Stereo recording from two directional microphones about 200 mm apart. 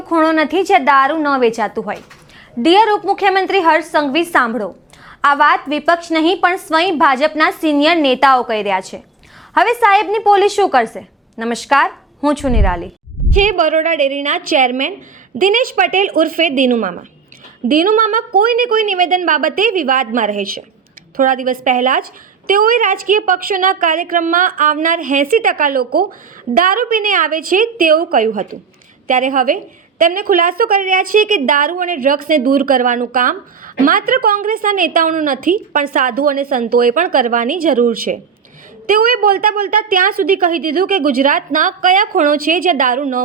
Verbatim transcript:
ખૂણો નથી જ્યાં દારૂ ન વેચાતું હોય. ડિયર ઉપમુખ્યમંત્રી હર્ષ સંઘવી સાંભળો, આ વાત વિપક્ષ નહીં પણ સ્વયં ભાજપના સિનિયર નેતાઓ કહી રહ્યા છે. હવે સાહેબની પોલીસ શું કરશે? નમસ્કાર, હું છું નિરાલી. છે બરોડા ડેરીના ચેરમેન દિનેશ પટેલ ઉર્ફે દીનુ મામા. દીનુ મામા કોઈને કોઈ નિવેદન બાબતે વિવાદમાં રહે છે. થોડા દિવસ પહેલાં જ તેઓએ રાજકીય પક્ષોના કાર્યક્રમમાં આવનાર એંસી ટકા લોકો દારૂ પીને આવે છે તેવું કહ્યું હતું. ત્યારે હવે તેમને ખુલાસો કરી રહ્યા છે કે દારૂ અને ડ્રગ્સને દૂર કરવાનું કામ માત્ર કોંગ્રેસના નેતાઓનું નથી પણ સાધુ અને સંતોએ પણ કરવાની જરૂર છે. તેઓએ બોલતા બોલતા ત્યાં સુધી કહી દીધું કે ગુજરાતના કયા ખૂણો છે જ્યાં દારૂ ન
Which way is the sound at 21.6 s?
40° right (ahead or behind).